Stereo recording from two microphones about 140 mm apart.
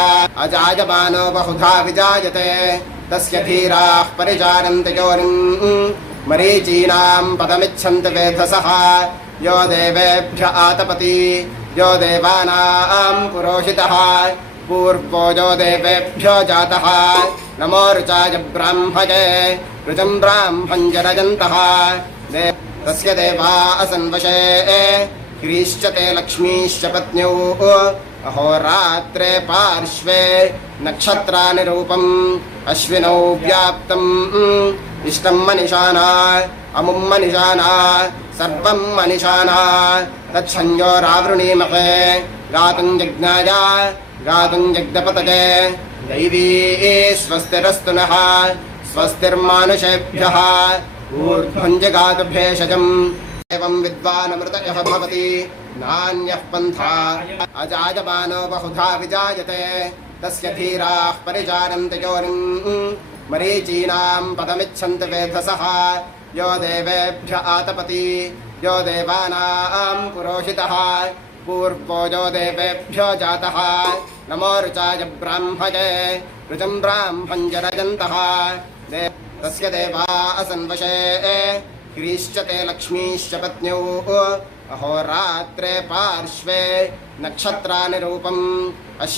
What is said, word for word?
अजायमानो बहुधा विजायते तस्य धीराः परिचारन्ति योनिम् मरीचीनां पदमिच्छन्ति वेधसः यो देवेभ्य आतपति यो देवानां पुरोहितः पूर्वो यो देवेभ्यो जातः नमो ऋचाय ब्राह्मणे ऋचं ब्राह्मं जनयन्तः तस्य देवा असन्वशे ह्रीश्च ते लक्ष्मीश्च पत्न्यौ अहोरात्रे पार्श्वे नक्षत्राणि रूपम् अश्विनौ व्याप्तम् इष्टं मनिषाना अमुं मनिषाना सर्वं मनिषाना तच्छन्योरावृणीमहे गातुं यज्ञाय गातुं यज्ञपतये दैवी स्वस्तिरस्तु नः स्वस्तिर्मानुषेभ्यः ऊर्ध्वं जगातु भेषजम् एवं विद्वानमृतयः भवति नान्यः पन्था अजायमानो बहुधा विजायते तस्य धीराः परिचारन्ति योनिम् मरीचीनां पदमिच्छन्ति वेधसः यो देवेभ्य आतपति यो देवानां पुरोहितः पूर्वो यो देवेभ्यो जातः नमो ऋचाय ब्राह्मणे ऋचं ब्राह्मं जनयन्तः तस्य देवा असन्वशे ह्रीश्च ते लक्ष्मीश्च पत्न्यौ अहोरात्रे पार्श्वे नक्षत्राणि रूपम्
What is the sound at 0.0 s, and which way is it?
Speech, 25° left (ahead or behind).